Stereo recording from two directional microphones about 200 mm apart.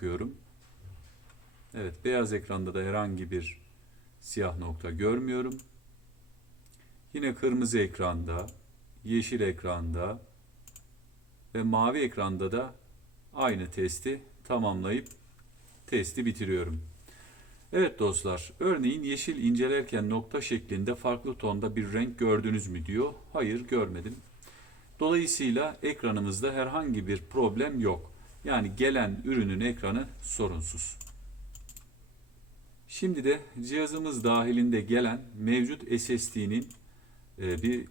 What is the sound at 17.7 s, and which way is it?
Speech, 65° right (ahead or behind).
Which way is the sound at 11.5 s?
65° right (ahead or behind).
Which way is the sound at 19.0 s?
65° right (ahead or behind).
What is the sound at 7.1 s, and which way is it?
Speech, 65° right (ahead or behind).